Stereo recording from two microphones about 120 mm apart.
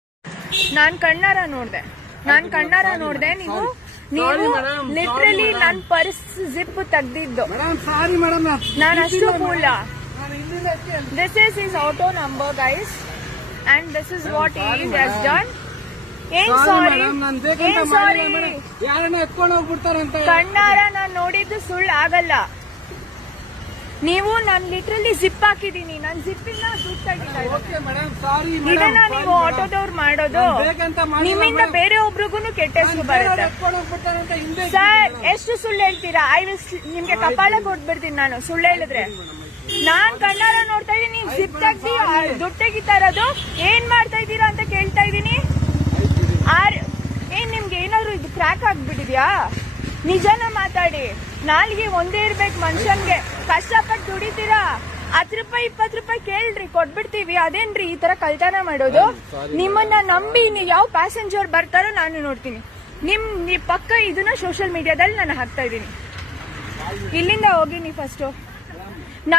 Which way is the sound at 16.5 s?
30° right (ahead or behind).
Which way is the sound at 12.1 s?
35° right (ahead or behind).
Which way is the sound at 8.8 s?
10° right (ahead or behind).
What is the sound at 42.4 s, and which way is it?
Speech, centre (ahead or behind).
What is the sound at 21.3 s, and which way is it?
A woman's voice, 15° right (ahead or behind).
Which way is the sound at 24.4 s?
50° left (ahead or behind).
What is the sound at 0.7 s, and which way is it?
A woman's voice, centre (ahead or behind).